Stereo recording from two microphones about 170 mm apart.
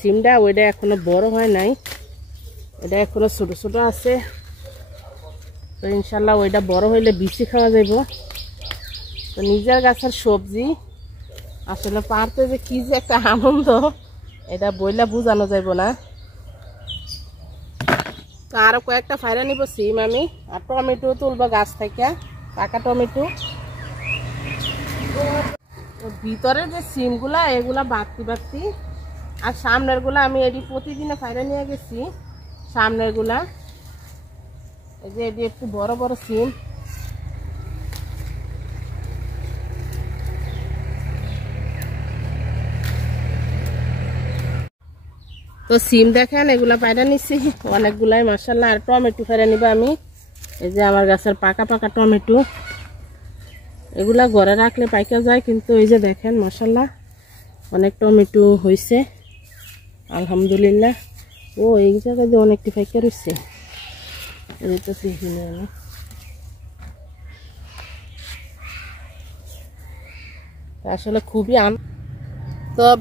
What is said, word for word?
সিমটা ওইটা এখনো বড় হয় নাই, এটা এখনো ছোট ছোট আছে। তো ইনশাল্লাহ ওইটা বড় হইলে বেশি খাওয়া যাইব। তো নিজের গাছের সবজি আসলে পারতে যে কি যে একটা আনন্দ, এটা বইলা বোঝানো যাইব না। তো আরো কয়েকটা ফাইরা নিব সিম আমি, আর টমেটো তুলবো গাছ থেকে, পাকা টমেটো। ভিতরে যে সিমগুলা এগুলা বাড়তি বাড়তি, আর সামনের গুলা আমি এটি প্রতিদিনে ফাইরা নিয়ে গেছি। সামনের গুলা এই যে এটি একটু বড় বড় সিম। তো সিম দেখেন এগুলা পায়রা নিছি অনেকগুলাই মাশাআল্লাহ। আর টমেটো ফাইরা নিব আমি, এই যে আমার গাছের পাকা পাকা টমেটো, এগুলা ঘরে রাখলে পাইকা যায়, কিন্তু এই যে দেখেন মাশাআল্লাহ অনেক টমেটো হয়েছে আলহামদুলিল্লাহ। ও এই জায়গায় যে অনেকটি পাইকা রয়েছে, এই তো সিনে আমি আসলে খুবই আন। তো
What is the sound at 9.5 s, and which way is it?
Speech, 40° left (ahead or behind).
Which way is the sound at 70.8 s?
40° left (ahead or behind).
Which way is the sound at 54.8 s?
40° left (ahead or behind).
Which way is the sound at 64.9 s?
65° left (ahead or behind).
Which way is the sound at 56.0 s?
85° left.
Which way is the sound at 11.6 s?
20° left (ahead or behind).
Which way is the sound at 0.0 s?
50° left (ahead or behind).